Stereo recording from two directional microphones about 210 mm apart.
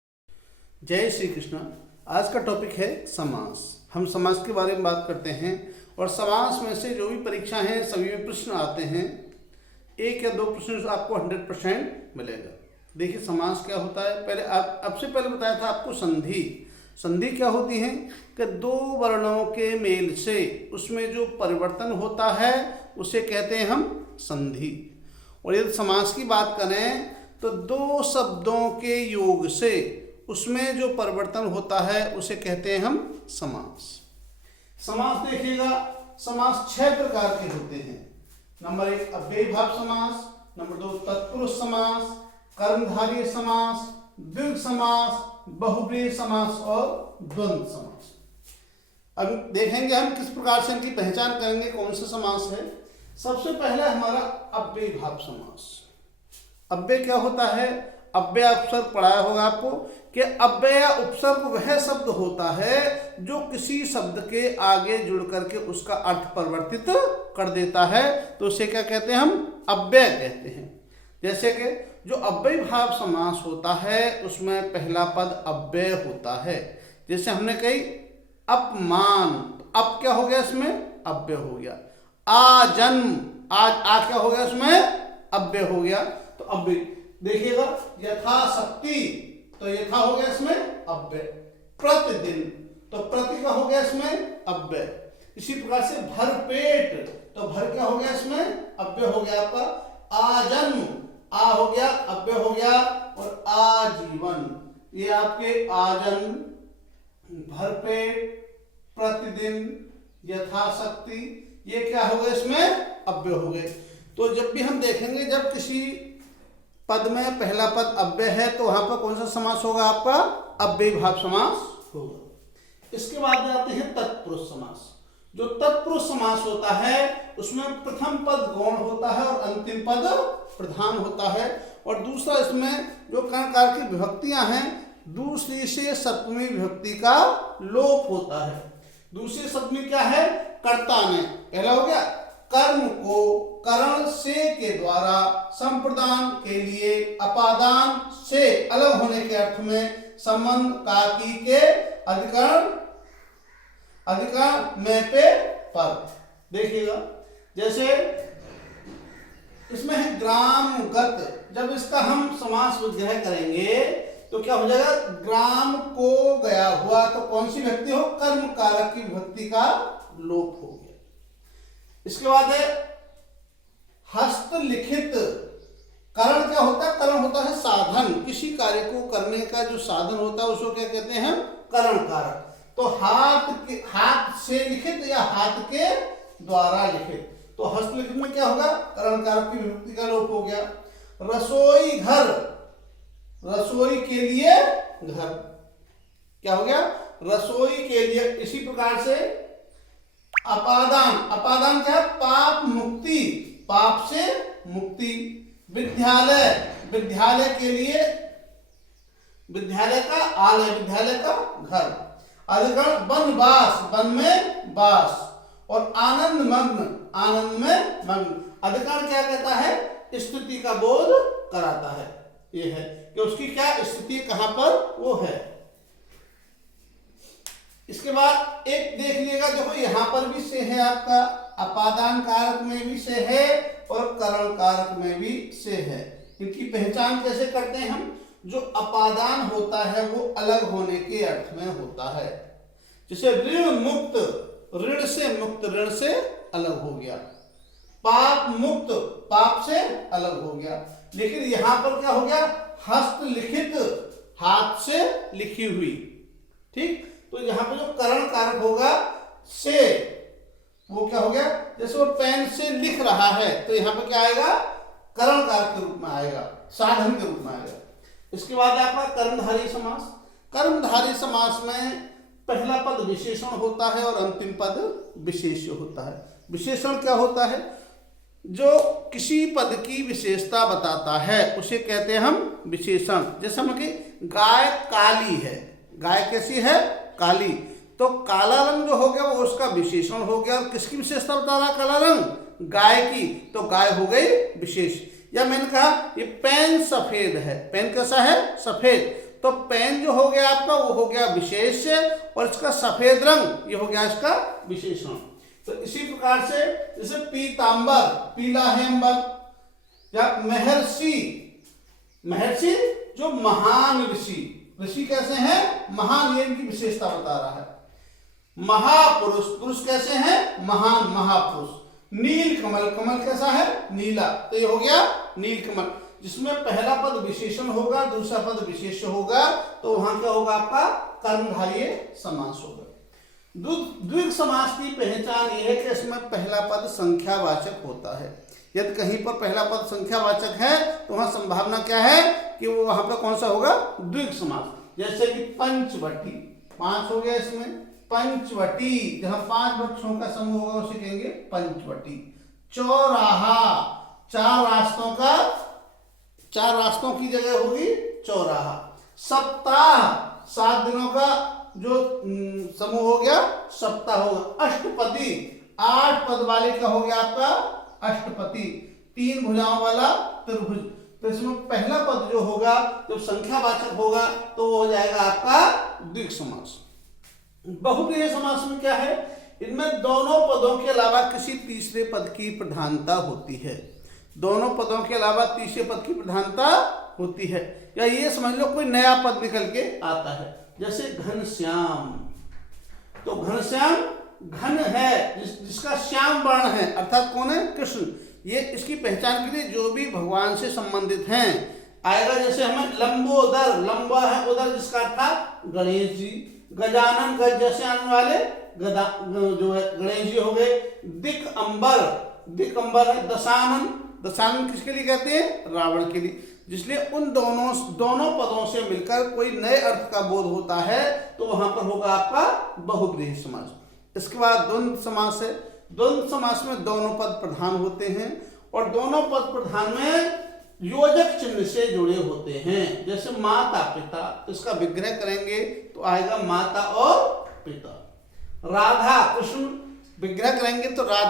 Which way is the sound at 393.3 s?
10° left (ahead or behind).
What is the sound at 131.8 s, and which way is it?
A man's voice, 30° left (ahead or behind).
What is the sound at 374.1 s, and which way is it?
Music, 20° left (ahead or behind).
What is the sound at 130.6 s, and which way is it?
A man's voice, 25° left (ahead or behind).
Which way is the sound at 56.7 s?
15° left (ahead or behind).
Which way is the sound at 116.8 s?
15° left (ahead or behind).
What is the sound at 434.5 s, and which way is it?
Speech, centre (ahead or behind).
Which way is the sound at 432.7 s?
Centre (ahead or behind).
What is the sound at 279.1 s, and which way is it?
Speech, centre (ahead or behind).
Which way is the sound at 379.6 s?
Centre (ahead or behind).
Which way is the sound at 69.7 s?
5° left (ahead or behind).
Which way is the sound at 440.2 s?
Centre (ahead or behind).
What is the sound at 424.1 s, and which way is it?
A man's voice, 10° left (ahead or behind).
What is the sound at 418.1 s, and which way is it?
A man's voice, 10° left (ahead or behind).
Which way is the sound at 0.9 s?
10° left (ahead or behind).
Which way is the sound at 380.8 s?
10° left (ahead or behind).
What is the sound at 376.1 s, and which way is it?
Music, 25° left (ahead or behind).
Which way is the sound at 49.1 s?
15° left (ahead or behind).